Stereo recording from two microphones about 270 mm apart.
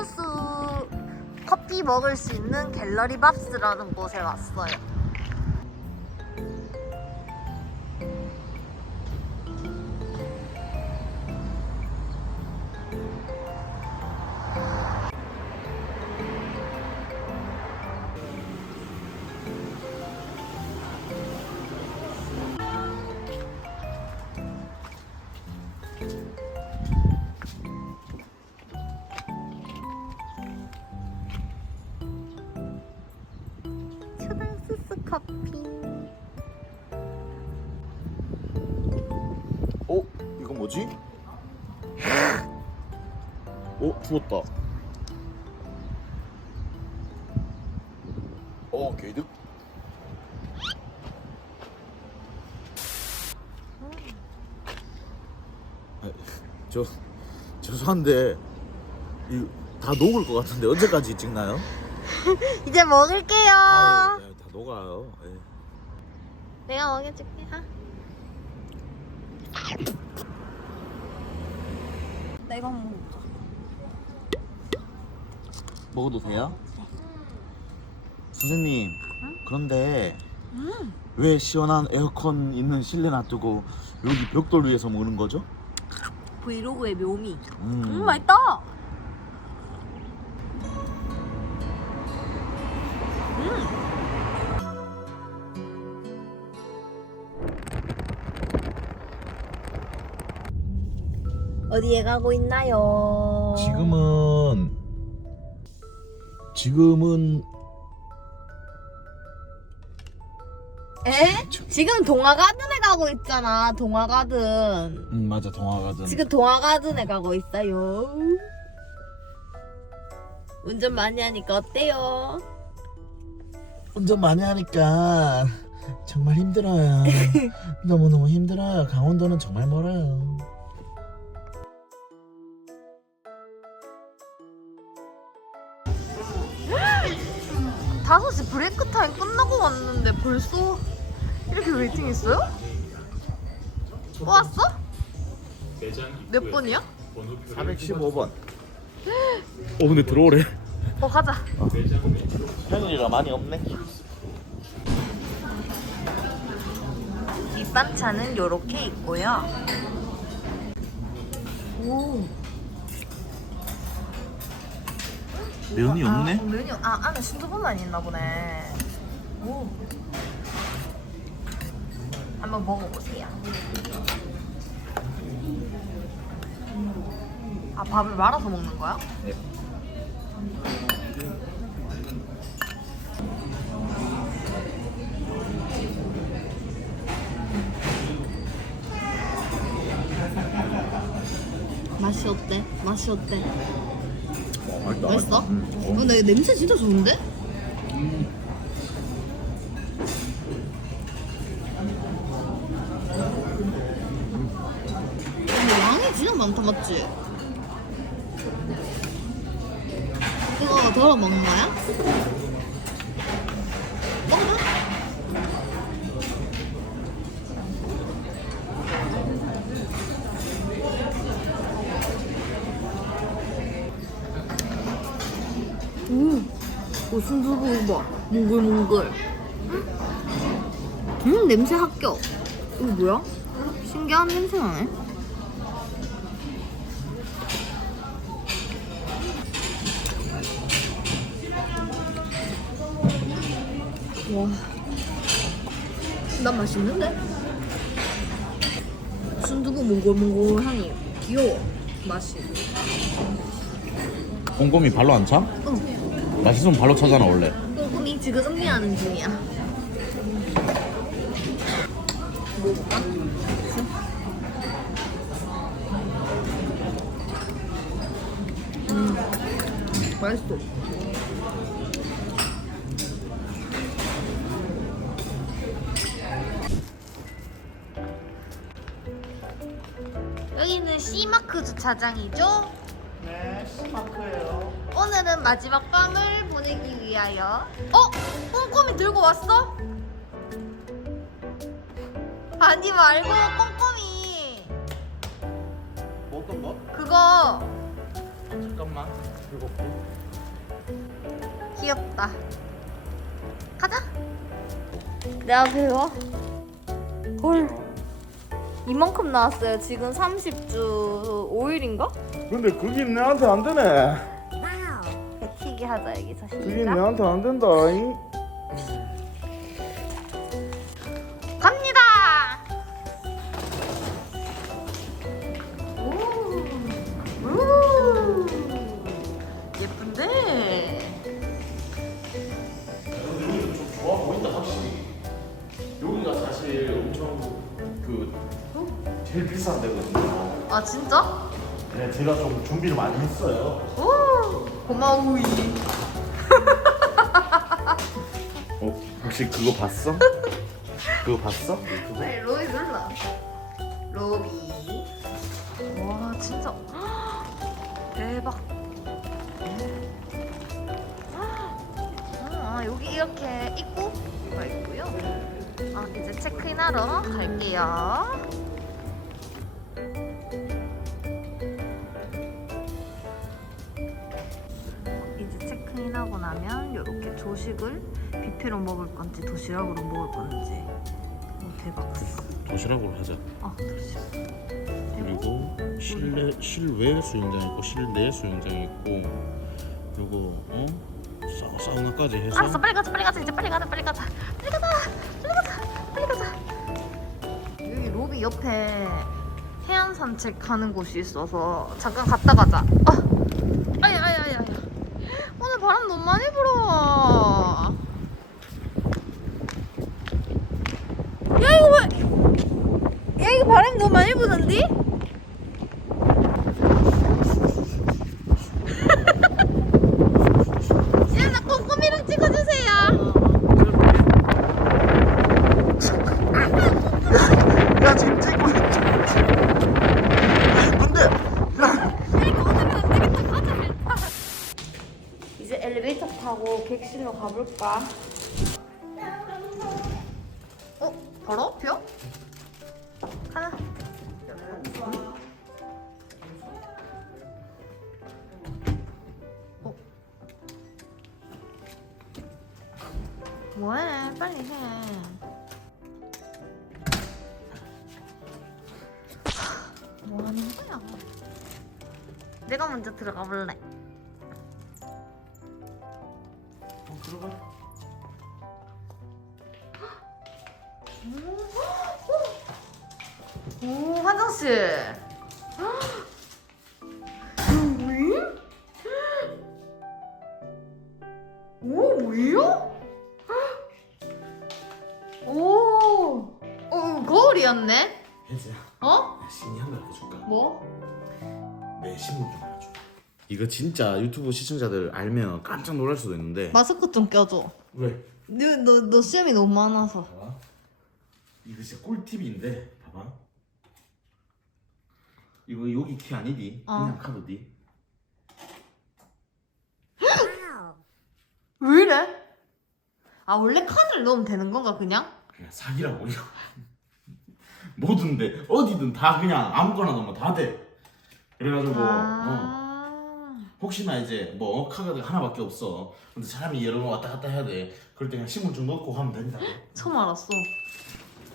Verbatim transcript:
커피 먹을 수 있는 갤러리 밥스라는 곳에 왔어요. 커피. 어? 이건 뭐지? 어? 죽었다. 어? 개이득? 아, 저 죄송한데 이 다 녹을 것 같은데 언제까지 찍나요? 이제 먹을게요. 아, 네, 다 녹아요. 네. 내가 먹여줄게. 하? 나 이거 한번 먹자. 먹어도 돼요? 네. 선생님, 응? 그런데 음. 왜 시원한 에어컨 있는 실내 놔두고 여기 벽돌 위에서 먹는 거죠? 브이로그의 묘미. 음, 음 맛있다. 어디에 가고 있나요? 지금은 지금은 에? 지금 동화가든에 가고 있잖아. 동화가든. 응 맞아 동화가든. 지금 동화가든에 가고 있어요. 운전 많이 하니까 어때요? 운전 많이 하니까 정말 힘들어요. 너무너무 힘들어요. 강원도는 정말 멀어요. 다섯 시 브레이크 타임 끝나고 왔는데 벌써 이렇게 웨이팅 있어요? 또 왔어? 몇 번이야? 사백십오 번. 어 근데 들어오래. 어 가자. 어. 평일이라 많이 없네. 밑반찬은 요렇게 있고요. 오. 면이 없네? 아, 면이, 아 안에 순두부만 있나 보네. 오. 한번 먹어보세요. 아 밥을 말아서 먹는 거야? 네. 맛이 어때? 맛이 어때? 와, 맛있다. 맛있어? 응. 어. 근데 냄새 진짜 좋은데? 음. 근데 양이 진짜 많다 맞지? 이거 덜어 먹는 거야? 먹어봐. 음, 오, 순두부 봐. 몽글몽글. 음, 냄새 합격. 이거 뭐야? 신기한 냄새 나네. 와, 난 맛있는데? 순두부 몽글몽글하니 귀여워. 맛이. 꼼꼼히 발로 안 차? 응. 맛있으면 발로 차잖아 원래. 꼼꼼히 지금 음미하는 중이야. 먹어볼까? 음, 맛있어. 여기는 C마크 주차장이죠? 네, C마크예요. 오늘은 마지막 밤을 보내기 위하여. 어? 꼼꼼히 들고 왔어? 아니 말고 꼼꼼히. 뭐 어떤 거? 그거. 어, 잠깐만 들고 올게. 귀엽다. 가자. 내가 배워. 헐. 이만큼 나왔어요. 지금 삼십 주 오 일인가? 근데 그게 내한테 안 되네. 배치기 하자 여기서. 시작. 그게 내한테 안 된다. 잉? 갑니다. 오, 오, 예쁜데. 여기가 좀 좋아 보인다 확실히. 여기가 사실 엄청 그 제일 비싼 데거든요. 아 진짜? 네, 제가 좀 준비를 많이 했어요. 오, 고마워이. 어, 혹시 그거 봤어? 그거 봤어? 그거? 네, 로비 몰라. 로비. 와, 진짜 대박. 아, 여기 이렇게 입구가 있고요. 아, 이제 체크인하러 갈게요. 하고 나면 이렇게 조식을 뷔페로 먹을 건지 도시락으로 먹을 건지. 오, 대박. 도시락으로 하자. 아, 도시락. 그리고 실내 실외 수영장 있고 실내 수영장 있고 그리고 어 사, 사우나까지 해서. 알았어, 빨리 가자, 빨리 가자, 이제 빨리 가자, 빨리 가자, 빨리 가자, 빨리 가자, 빨리 가자. 여기 로비 옆에 해안 산책하는 곳이 있어서 잠깐 갔다 가자. 아, 아야, 아야, 아야. 오늘 바람 너무 많이 불어. 야 이거 왜? 야 이거 바람이 너무 많이 부는데? 야 나 꼼꼼이랑 찍어주세요. 야 지금 찍고 있지. 근데 야. 엘리베이터 타고 객실로 가볼까? 어? 더러? 펴? 하나. 어? 뭐해? 빨리 해. 뭐 하는 거야? 내가 먼저 들어가 볼래. 들어가. 오, 오 화장실. 뭐임? 오 뭐예요? 오, 어 거울이었네. 혜지야. 어? 신이 한 번 해줄까? 뭐? 내 신문 좀 알려줘. 이거 진짜 유튜브 시청자들 알면 깜짝 놀랄 수도 있는데 마스크 좀 껴줘. 왜? 너, 너, 너 수염이 너무 많아서. 봐봐. 이거 진짜 꿀팁인데 봐봐. 이거 여기 키 아니디? 어. 그냥 카드디. 왜 이래? 아 원래 카드를 넣으면 되는 건가 그냥? 그냥 사기라고 이거. 뭐든데 어디든 다 그냥 아무거나 넣으면 다 돼. 그래가지고 아... 어. 혹시나 이제 뭐 카드가 하나밖에 없어. 근데 사람이 여러 번 왔다 갔다 해야 돼. 그럴 때 그냥 신분증 넣고 하면 된다. 처음 알았어.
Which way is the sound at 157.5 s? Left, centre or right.
Centre.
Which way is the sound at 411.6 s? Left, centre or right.
Centre.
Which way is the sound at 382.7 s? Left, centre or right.
Left.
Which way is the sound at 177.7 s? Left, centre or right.
Centre.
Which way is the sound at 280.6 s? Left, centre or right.
Centre.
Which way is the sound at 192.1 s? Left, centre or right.
Right.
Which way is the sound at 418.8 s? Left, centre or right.
Centre.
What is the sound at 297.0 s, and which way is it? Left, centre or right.
A child's voice, centre.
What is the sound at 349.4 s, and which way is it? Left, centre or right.
Speech, centre.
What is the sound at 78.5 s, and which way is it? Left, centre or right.
A man's voice, centre.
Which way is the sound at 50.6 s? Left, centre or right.
Centre.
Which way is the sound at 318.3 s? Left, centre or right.
Centre.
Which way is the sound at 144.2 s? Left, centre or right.
Centre.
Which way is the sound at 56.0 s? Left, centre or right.
Left.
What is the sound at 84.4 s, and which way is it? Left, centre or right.
A man's voice, centre.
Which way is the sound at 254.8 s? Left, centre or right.
Left.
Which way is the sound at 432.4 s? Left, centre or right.
Centre.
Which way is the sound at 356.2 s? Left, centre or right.
Centre.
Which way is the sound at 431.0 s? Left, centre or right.
Centre.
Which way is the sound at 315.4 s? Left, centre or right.
Centre.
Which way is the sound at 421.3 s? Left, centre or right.
Centre.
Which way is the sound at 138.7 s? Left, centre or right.
Centre.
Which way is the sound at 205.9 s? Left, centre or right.
Right.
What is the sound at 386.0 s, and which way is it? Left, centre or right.
Speech, left.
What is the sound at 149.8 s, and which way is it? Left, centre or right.
Speech, left.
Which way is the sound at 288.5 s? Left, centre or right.
Centre.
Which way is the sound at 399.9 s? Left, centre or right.
Centre.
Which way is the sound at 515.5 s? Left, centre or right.
Centre.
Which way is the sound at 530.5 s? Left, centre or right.
Centre.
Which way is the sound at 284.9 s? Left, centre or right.
Centre.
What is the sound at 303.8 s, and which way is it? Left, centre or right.
Speech, centre.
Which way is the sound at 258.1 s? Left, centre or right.
Centre.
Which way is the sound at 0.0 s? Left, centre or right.
Centre.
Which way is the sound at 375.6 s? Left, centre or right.
Centre.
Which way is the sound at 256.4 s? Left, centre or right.
Left.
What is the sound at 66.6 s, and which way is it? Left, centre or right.
Speech, centre.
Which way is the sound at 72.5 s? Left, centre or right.
Centre.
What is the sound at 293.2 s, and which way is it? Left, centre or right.
Music, centre.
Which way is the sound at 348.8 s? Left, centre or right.
Centre.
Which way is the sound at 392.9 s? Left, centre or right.
Centre.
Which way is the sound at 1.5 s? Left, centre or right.
Centre.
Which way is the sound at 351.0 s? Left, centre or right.
Centre.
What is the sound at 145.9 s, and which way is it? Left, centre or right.
A woman's voice, centre.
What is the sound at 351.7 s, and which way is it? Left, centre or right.
Speech, centre.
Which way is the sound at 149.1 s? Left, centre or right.
Centre.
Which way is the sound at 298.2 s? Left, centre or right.
Centre.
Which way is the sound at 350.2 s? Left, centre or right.
Centre.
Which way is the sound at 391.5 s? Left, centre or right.
Left.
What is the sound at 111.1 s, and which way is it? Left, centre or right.
A woman's voice, centre.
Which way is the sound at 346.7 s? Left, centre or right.
Centre.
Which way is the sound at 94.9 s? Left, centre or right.
Centre.